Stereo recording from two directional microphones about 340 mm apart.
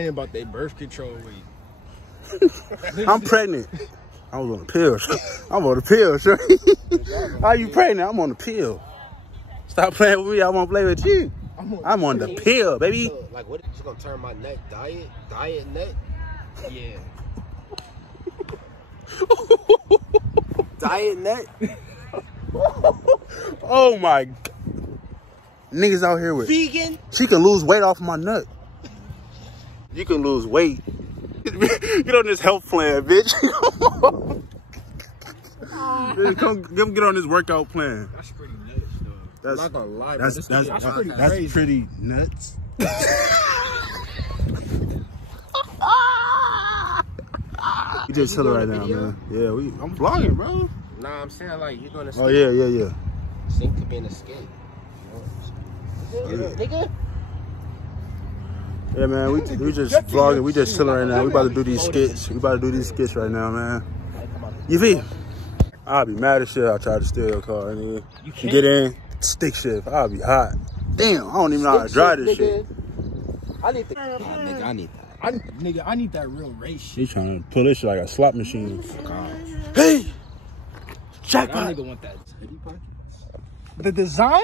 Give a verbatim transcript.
about their birth control weight. I'm pregnant. I was on the pill. I'm on the pill, sure. How you pregnant? I'm on the pill. Stop playing with me. I want to play with you. I'm on, I'm on the pill, baby. So, like, what? You gonna turn my neck diet? Diet neck? Yeah. Diet neck? Oh my God. Niggas out here with vegan. She can lose weight off my nut. You can lose weight. Get on this health plan, bitch. Come, come get on this workout plan. That's pretty nuts, though. That's, I'm not gonna lie, that's, that's, that's, that's, that's, pretty, that's crazy. pretty nuts. You just chilling right now, man. Yeah, we. I'm vlogging, bro. Nah, I'm saying like you're gonna. Oh yeah, yeah, yeah. Sink could be an escape. Yeah. Nigga. Yeah, man, we we just vlogging, we just chilling right now. We about to do these skits. We about to do these skits right now, man. You feel? I'll be mad as shit. I tried to steal your car, nigga. You can't get in, stick shift. I'll be hot. Damn, I don't even know how to drive this shit. I need that. Nigga, I need that. I, nigga, I need that real race shit. He's trying to pull this shit like a slot machine. Hey, jackpot. That nigga want that. The design.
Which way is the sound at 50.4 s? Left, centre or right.
Centre.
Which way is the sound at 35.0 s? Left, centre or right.
Centre.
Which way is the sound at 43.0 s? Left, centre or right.
Left.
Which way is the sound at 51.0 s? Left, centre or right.
Centre.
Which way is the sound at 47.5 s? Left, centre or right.
Centre.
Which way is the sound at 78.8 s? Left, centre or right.
Centre.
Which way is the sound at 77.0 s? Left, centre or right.
Right.